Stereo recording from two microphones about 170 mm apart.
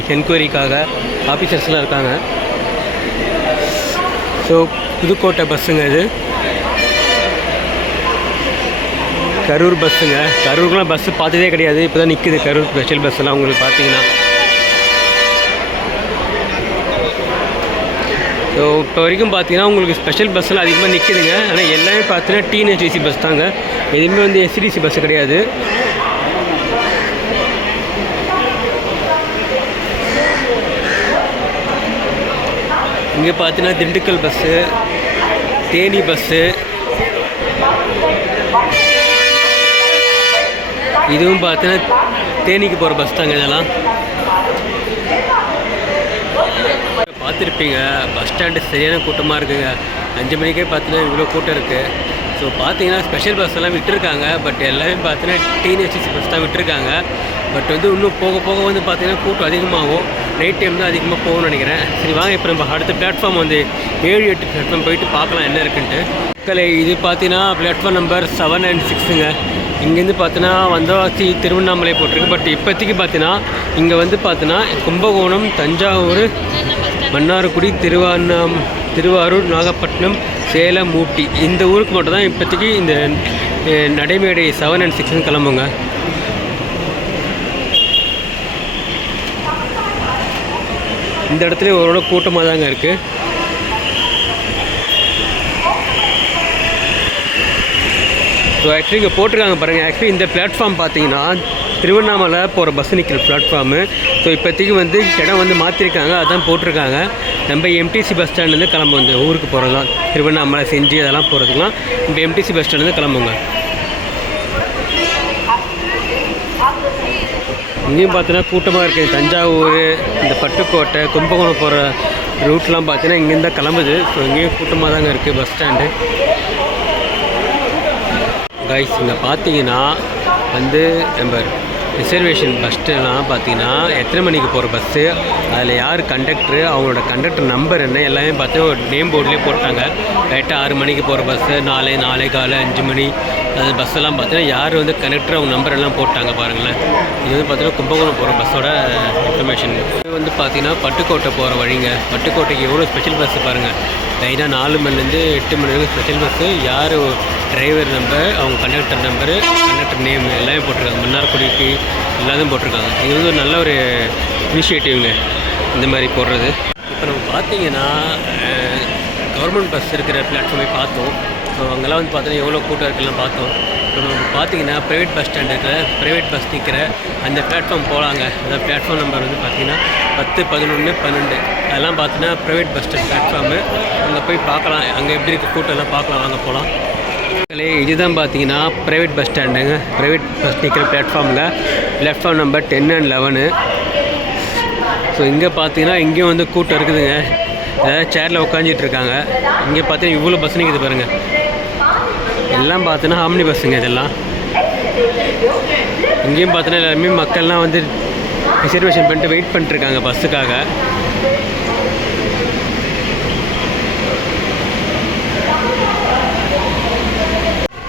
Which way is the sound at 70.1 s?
Centre (ahead or behind).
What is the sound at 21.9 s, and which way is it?
Speech, 10° right (ahead or behind).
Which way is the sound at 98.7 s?
5° right (ahead or behind).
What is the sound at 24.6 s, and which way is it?
Speech, 20° right (ahead or behind).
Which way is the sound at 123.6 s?
10° right (ahead or behind).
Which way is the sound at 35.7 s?
10° right (ahead or behind).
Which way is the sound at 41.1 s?
5° right (ahead or behind).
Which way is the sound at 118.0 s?
30° right (ahead or behind).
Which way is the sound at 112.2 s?
5° right (ahead or behind).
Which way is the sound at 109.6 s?
10° right (ahead or behind).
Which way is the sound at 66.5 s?
5° right (ahead or behind).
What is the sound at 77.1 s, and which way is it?
Speech, 5° right (ahead or behind).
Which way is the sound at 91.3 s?
15° right (ahead or behind).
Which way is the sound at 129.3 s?
10° right (ahead or behind).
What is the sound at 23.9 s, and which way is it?
A man's voice, 35° right (ahead or behind).